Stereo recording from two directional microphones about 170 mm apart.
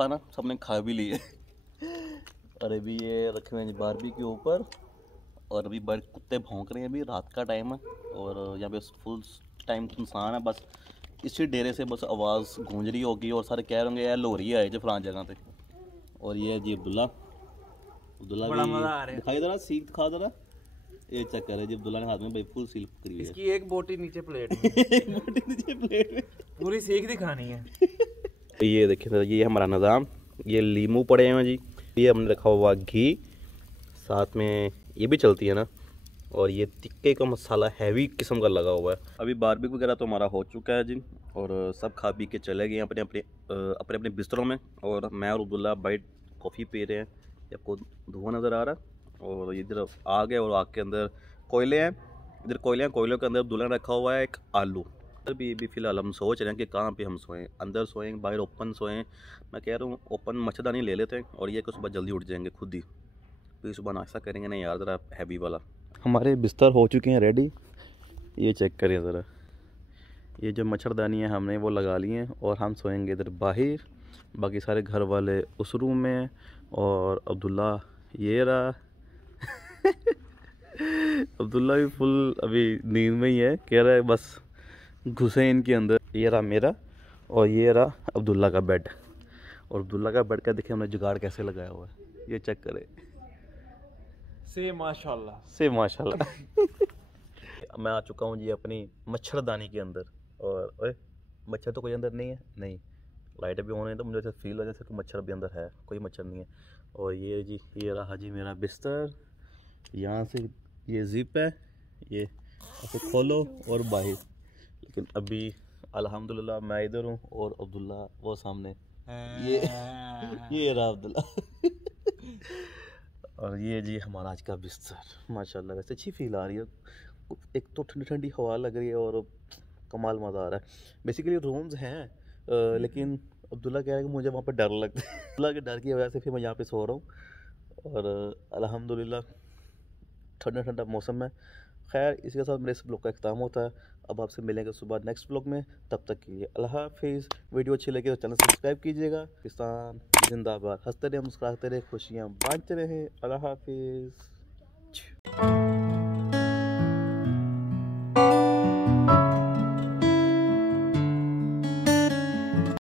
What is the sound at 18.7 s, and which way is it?
Speech, 5° right (ahead or behind).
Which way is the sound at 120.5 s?
35° left (ahead or behind).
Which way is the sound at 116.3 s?
10° right (ahead or behind).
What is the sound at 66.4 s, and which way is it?
Speech, 35° right (ahead or behind).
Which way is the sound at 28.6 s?
Centre (ahead or behind).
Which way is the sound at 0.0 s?
Centre (ahead or behind).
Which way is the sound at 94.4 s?
30° right (ahead or behind).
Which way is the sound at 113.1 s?
55° right (ahead or behind).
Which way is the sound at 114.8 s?
30° right (ahead or behind).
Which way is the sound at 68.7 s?
10° right (ahead or behind).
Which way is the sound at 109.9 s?
55° right (ahead or behind).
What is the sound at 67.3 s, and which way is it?
Speech, 25° right (ahead or behind).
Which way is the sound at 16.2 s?
25° left (ahead or behind).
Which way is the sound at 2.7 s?
25° left (ahead or behind).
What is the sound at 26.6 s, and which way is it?
Speech, 10° right (ahead or behind).